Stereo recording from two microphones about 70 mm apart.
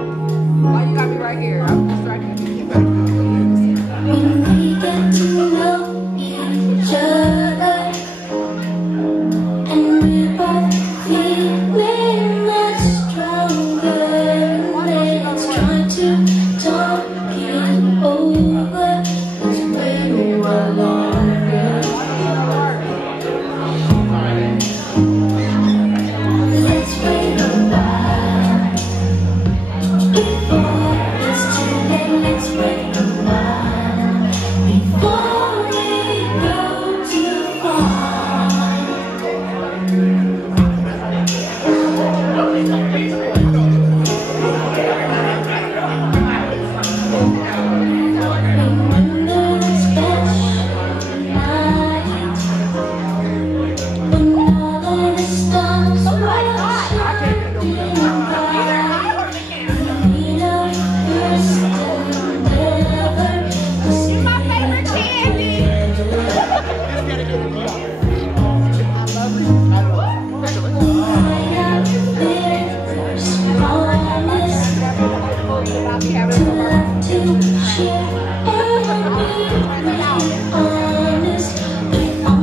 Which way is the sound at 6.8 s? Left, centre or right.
Left.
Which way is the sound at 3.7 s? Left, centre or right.
Left.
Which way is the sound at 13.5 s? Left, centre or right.
Left.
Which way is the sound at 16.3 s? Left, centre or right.
Left.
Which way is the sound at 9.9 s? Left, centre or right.
Left.